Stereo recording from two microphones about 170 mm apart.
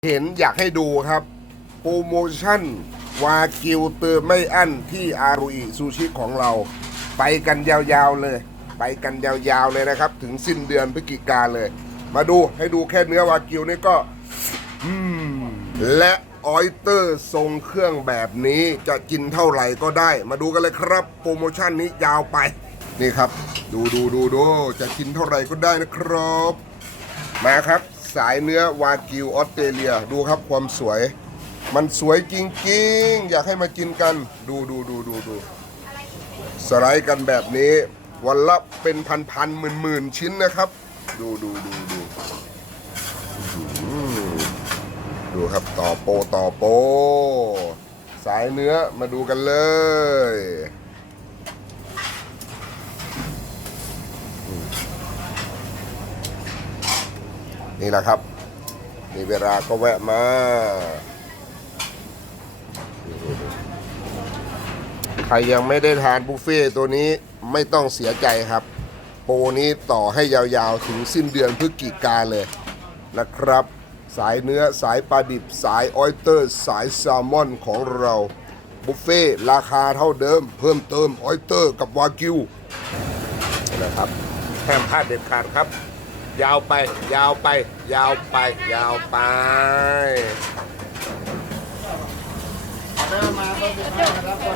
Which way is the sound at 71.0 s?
Centre (ahead or behind).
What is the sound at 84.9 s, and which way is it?
Speech, 20° left (ahead or behind).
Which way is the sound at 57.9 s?
5° left (ahead or behind).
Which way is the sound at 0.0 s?
10° left (ahead or behind).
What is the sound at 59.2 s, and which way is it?
Speech, 5° left (ahead or behind).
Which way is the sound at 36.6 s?
5° left (ahead or behind).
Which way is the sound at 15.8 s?
15° left (ahead or behind).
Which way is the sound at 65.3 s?
5° left (ahead or behind).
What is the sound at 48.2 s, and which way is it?
Speech, 15° left (ahead or behind).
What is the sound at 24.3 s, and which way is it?
Speech, 15° left (ahead or behind).